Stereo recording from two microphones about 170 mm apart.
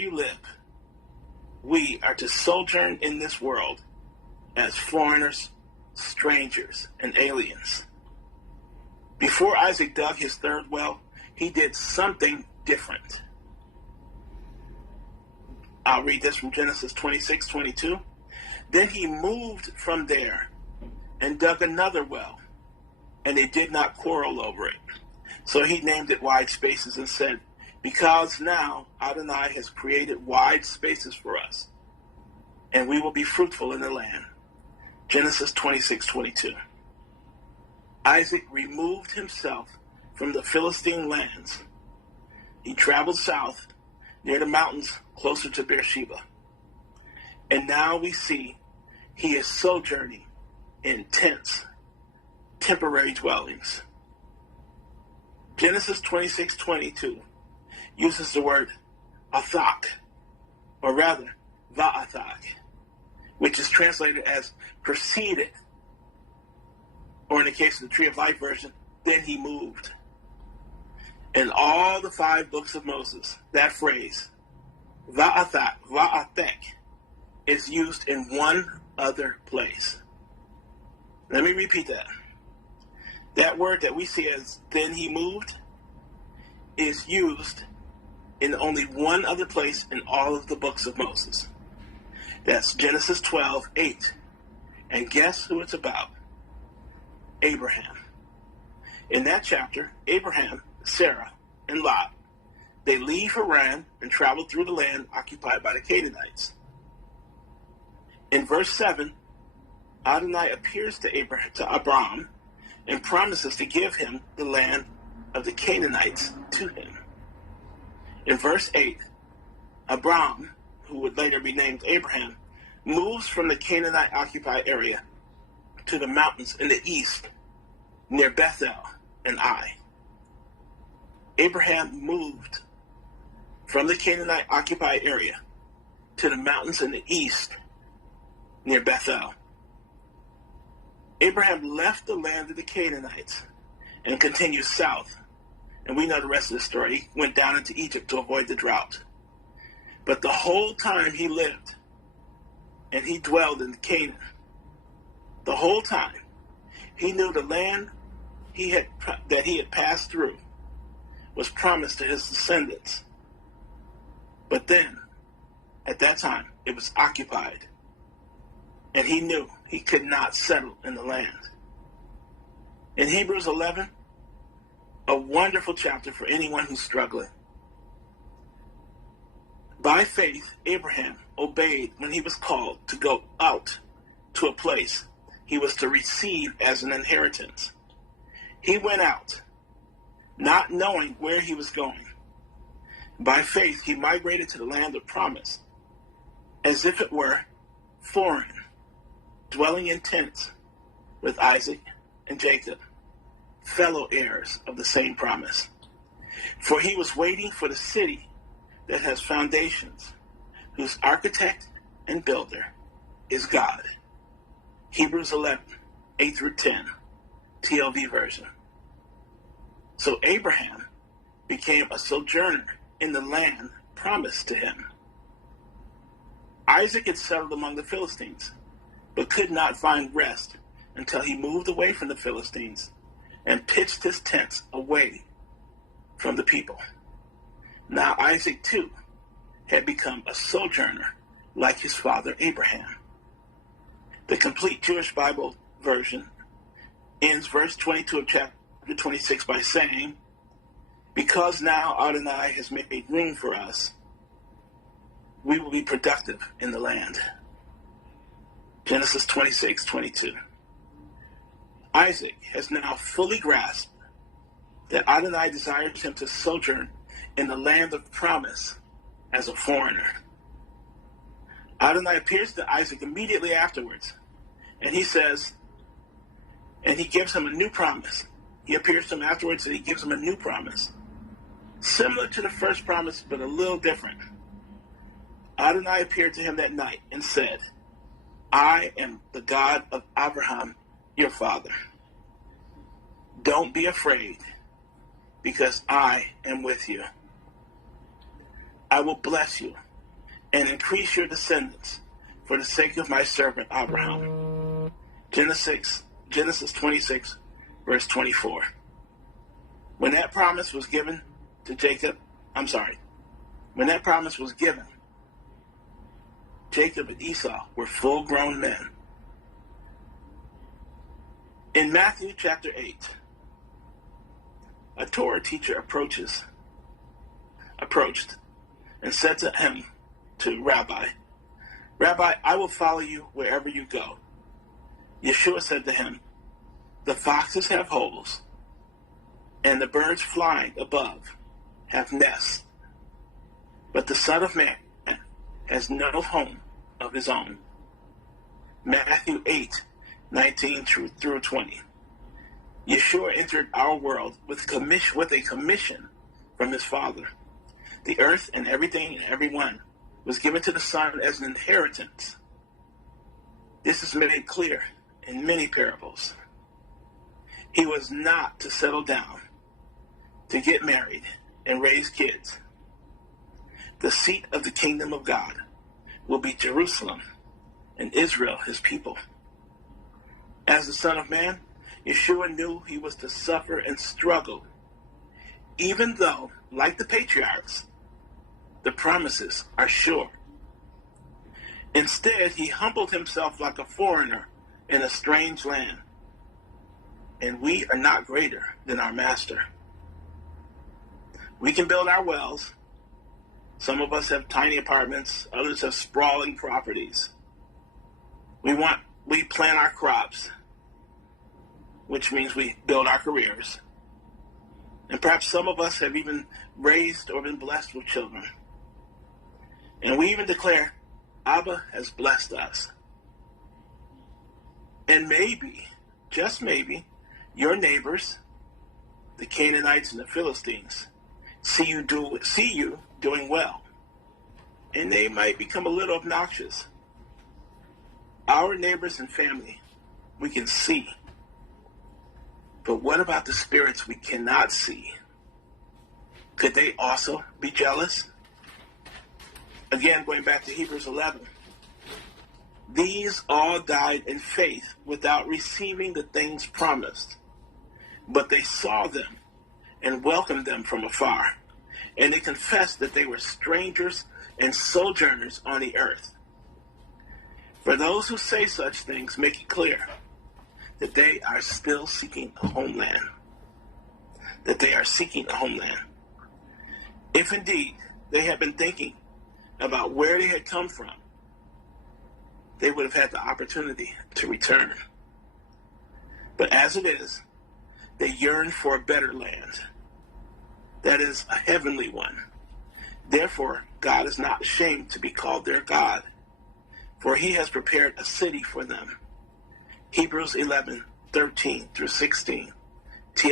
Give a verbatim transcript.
you live. We are to sojourn in this world as foreigners, strangers, and aliens. Before Isaac dug his third well, he did something different. I'll read this from Genesis twenty-six twenty-two. Then he moved from there and dug another well, and they did not quarrel over it. So he named it Wide Spaces and said, because now Adonai has created wide spaces for us, and we will be fruitful in the land. Genesis twenty-six twenty-two. Isaac removed himself from the Philistine lands. He traveled south near the mountains closer to Beersheba. And now we see he is sojourning in tents, temporary dwellings. Genesis twenty-six twenty-two uses the word athak, or rather, va'athak, which is translated as proceeded, or in the case of the Tree of Life version, then he moved. In all the five books of Moses, that phrase, va'athak, va'athek, is used in one other place. Let me repeat that. That word that we see as then he moved is used in only one other place in all of the books of Moses. That's Genesis twelve eight. And guess who it's about? Abraham. In that chapter, Abraham, Sarah, and Lot, they leave Haran and travel through the land occupied by the Canaanites. In verse seven, Adonai appears to Abraham, to Abram and promises to give him the land of the Canaanites to him. In verse eight, Abram, who would later be named Abraham, moves from the Canaanite-occupied area to the mountains in the east near Bethel and Ai. Abraham moved from the Canaanite-occupied area to the mountains in the east near Bethel. Abraham left the land of the Canaanites and continued south. And we know the rest of the story. He went down into Egypt to avoid the drought. But the whole time he lived and he dwelled in Canaan, the whole time he knew the land he had that he had passed through was promised to his descendants. But then, at that time, it was occupied. And he knew he could not settle in the land. In Hebrews eleven, a wonderful chapter for anyone who's struggling. By faith, Abraham obeyed when he was called to go out to a place he was to receive as an inheritance. He went out, not knowing where he was going. By faith, he migrated to the land of promise, as if it were foreign, dwelling in tents with Isaac and Jacob, fellow heirs of the same promise. For he was waiting for the city that has foundations, whose architect and builder is God. Hebrews eleven, eight through ten, T L V version. So Abraham became a sojourner in the land promised to him. Isaac had settled among the Philistines, but could not find rest until he moved away from the Philistines and pitched his tents away from the people. Now Isaac, too, had become a sojourner like his father Abraham. The complete Jewish Bible version ends verse twenty-two of chapter twenty-six by saying, because now Adonai has made room for us we will be productive in the land. Genesis twenty-six, twenty-two. Isaac has now fully grasped that Adonai desires him to sojourn in the land of promise as a foreigner. Adonai appears to Isaac immediately afterwards, and he says, and he gives him a new promise. He appears to him afterwards, and he gives him a new promise. Similar to the first promise, but a little different. Adonai appeared to him that night and said, I am the God of Abraham, your father. Don't be afraid, because I am with you. I will bless you and increase your descendants for the sake of my servant Abraham. Genesis, Genesis twenty-six, verse twenty-four. When that promise was given to Jacob, I'm sorry, when that promise was given, Jacob and Esau were full-grown men. In Matthew chapter eight, a Torah teacher approaches, approached and said to him, to Rabbi, Rabbi, I will follow you wherever you go. Yeshua said to him, the foxes have holes, and the birds flying above have nests, but the Son of Man has no home of his own. Matthew eight, nineteen through twenty. Yeshua entered our world with, commission, with a commission from his Father. The earth and everything and everyone was given to the Son as an inheritance. This is made clear in many parables. He was not to settle down, to get married, and raise kids. The seat of the kingdom of God will be Jerusalem, and Israel his people. As the Son of Man, Yeshua knew he was to suffer and struggle, even though, like the patriarchs, the promises are sure. Instead, he humbled himself like a foreigner in a strange land. And we are not greater than our master. We can build our wells. Some of us have tiny apartments. Others have sprawling properties. We want, we plant our crops, which means we build our careers. And perhaps some of us have even raised or been blessed with children. And we even declare, Abba has blessed us. And maybe, just maybe, your neighbors, the Canaanites and the Philistines, see you do see you doing well. And they might become a little obnoxious. Our neighbors and family, we can see. But what about the spirits we cannot see? Could they also be jealous? Again, going back to Hebrews eleven. These all died in faith without receiving the things promised. But they saw them and welcomed them from afar. And they confessed that they were strangers and sojourners on the earth. For those who say such things, make it clear that they are still seeking a homeland. That they are seeking a homeland. If indeed they had been thinking about where they had come from, they would have had the opportunity to return. But as it is, they yearn for a better land. That is, a heavenly one. Therefore, God is not ashamed to be called their God, for he has prepared a city for them. Hebrews eleven, thirteen through sixteen.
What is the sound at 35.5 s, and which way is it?
A man's voice, 15° right (ahead or behind).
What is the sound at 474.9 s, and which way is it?
Speech, 20° right (ahead or behind).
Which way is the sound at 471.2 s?
15° right (ahead or behind).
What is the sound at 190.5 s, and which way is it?
A man's voice, 15° right (ahead or behind).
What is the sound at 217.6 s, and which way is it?
Speech, 20° right (ahead or behind).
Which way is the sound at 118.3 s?
20° right (ahead or behind).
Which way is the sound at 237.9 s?
15° right (ahead or behind).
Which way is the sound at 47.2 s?
15° right (ahead or behind).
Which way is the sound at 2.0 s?
20° right (ahead or behind).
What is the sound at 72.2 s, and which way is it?
Speech, 15° right (ahead or behind).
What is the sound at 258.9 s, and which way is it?
A man's voice, 20° right (ahead or behind).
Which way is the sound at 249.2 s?
20° right (ahead or behind).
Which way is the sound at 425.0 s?
15° right (ahead or behind).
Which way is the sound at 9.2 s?
15° right (ahead or behind).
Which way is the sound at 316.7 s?
20° right (ahead or behind).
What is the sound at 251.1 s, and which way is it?
Speech, 15° right (ahead or behind).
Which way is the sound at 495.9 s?
20° right (ahead or behind).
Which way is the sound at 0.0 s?
15° right (ahead or behind).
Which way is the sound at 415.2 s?
15° right (ahead or behind).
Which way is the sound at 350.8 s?
20° right (ahead or behind).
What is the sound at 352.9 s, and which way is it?
Speech, 15° right (ahead or behind).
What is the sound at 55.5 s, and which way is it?
Speech, 20° right (ahead or behind).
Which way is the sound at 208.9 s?
20° right (ahead or behind).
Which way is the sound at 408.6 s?
15° right (ahead or behind).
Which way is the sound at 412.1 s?
15° right (ahead or behind).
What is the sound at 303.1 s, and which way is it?
Speech, 20° right (ahead or behind).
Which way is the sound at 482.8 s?
20° right (ahead or behind).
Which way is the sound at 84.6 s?
20° right (ahead or behind).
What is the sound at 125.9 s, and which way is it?
Speech, 15° right (ahead or behind).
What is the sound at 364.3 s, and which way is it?
Speech, 20° right (ahead or behind).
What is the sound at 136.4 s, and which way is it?
Speech, 15° right (ahead or behind).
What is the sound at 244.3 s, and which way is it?
A man's voice, 20° right (ahead or behind).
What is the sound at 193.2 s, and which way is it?
Speech, 20° right (ahead or behind).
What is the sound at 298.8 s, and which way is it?
A man's voice, 20° right (ahead or behind).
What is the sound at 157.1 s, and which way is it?
A man's voice, 20° right (ahead or behind).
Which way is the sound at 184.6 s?
15° right (ahead or behind).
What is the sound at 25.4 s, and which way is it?
A man's voice, 20° right (ahead or behind).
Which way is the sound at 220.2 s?
15° right (ahead or behind).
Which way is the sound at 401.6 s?
15° right (ahead or behind).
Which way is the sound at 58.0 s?
20° right (ahead or behind).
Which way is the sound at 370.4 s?
15° right (ahead or behind).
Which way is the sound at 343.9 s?
15° right (ahead or behind).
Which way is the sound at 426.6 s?
15° right (ahead or behind).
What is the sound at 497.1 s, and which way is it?
Speech, 20° right (ahead or behind).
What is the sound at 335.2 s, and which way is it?
A man's voice, 20° right (ahead or behind).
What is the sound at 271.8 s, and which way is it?
A man's voice, 20° right (ahead or behind).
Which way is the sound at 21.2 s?
20° right (ahead or behind).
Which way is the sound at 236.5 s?
15° right (ahead or behind).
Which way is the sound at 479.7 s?
20° right (ahead or behind).